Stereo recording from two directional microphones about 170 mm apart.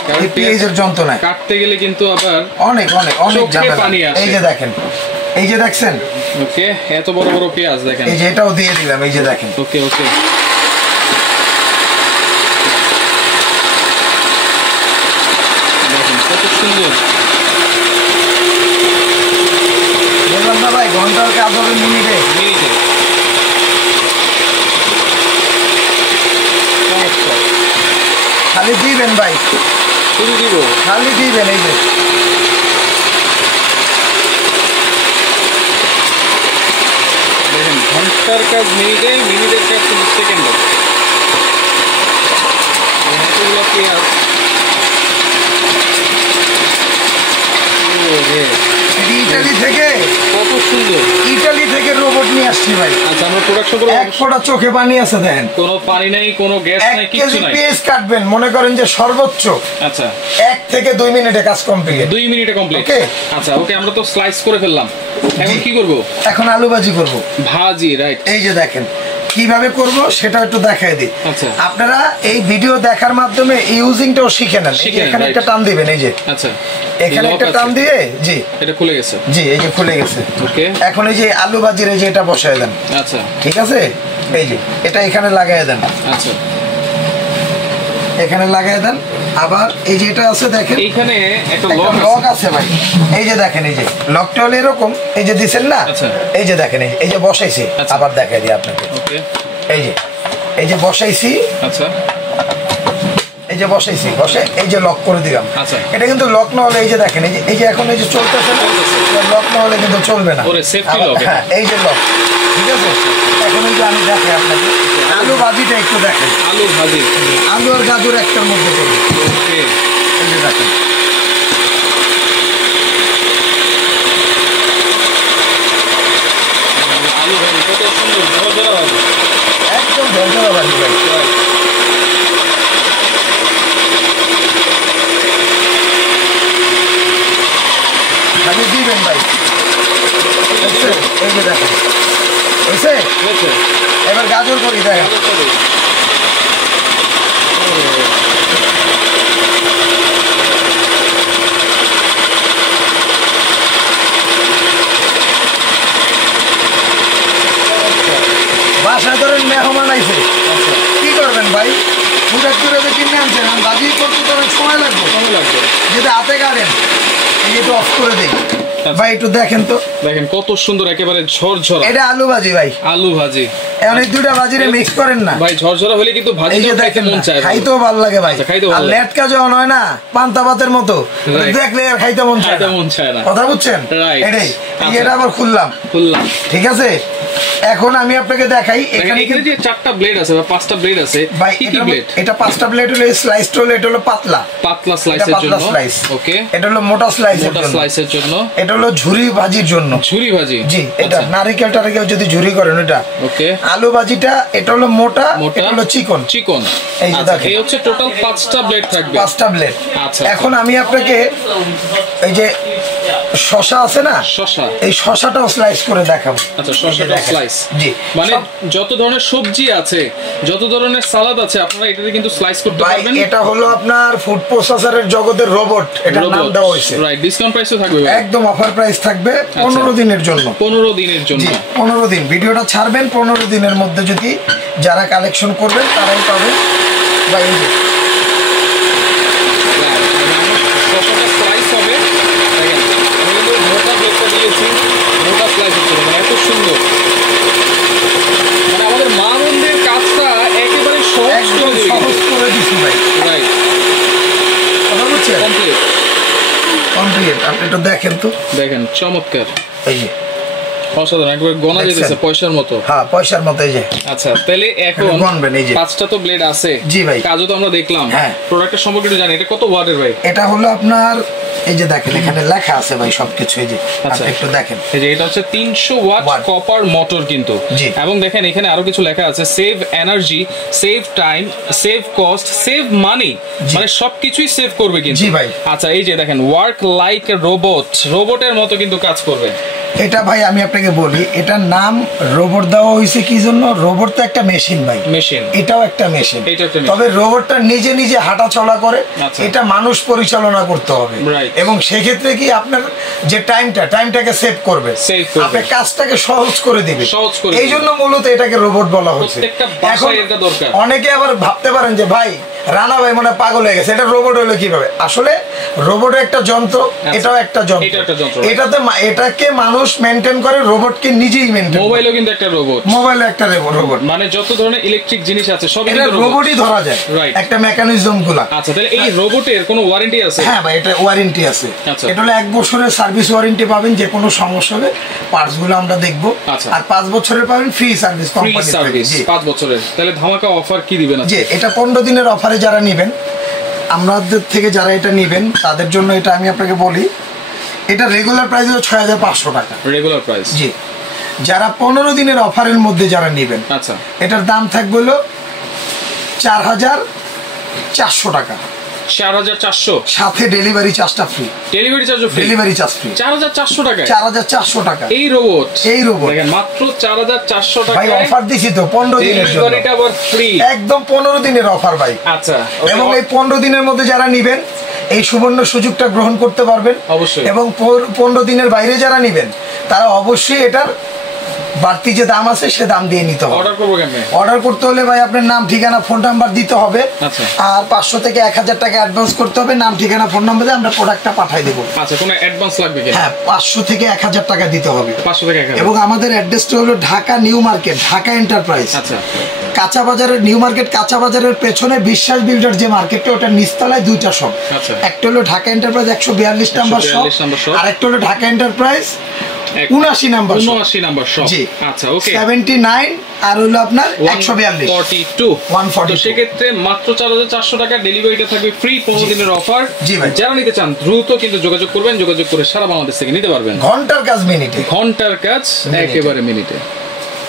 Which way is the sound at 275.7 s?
40° right (ahead or behind).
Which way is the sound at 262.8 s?
15° left (ahead or behind).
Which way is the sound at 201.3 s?
5° left (ahead or behind).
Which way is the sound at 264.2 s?
40° right (ahead or behind).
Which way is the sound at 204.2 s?
15° left (ahead or behind).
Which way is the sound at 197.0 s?
10° left (ahead or behind).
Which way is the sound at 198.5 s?
15° left (ahead or behind).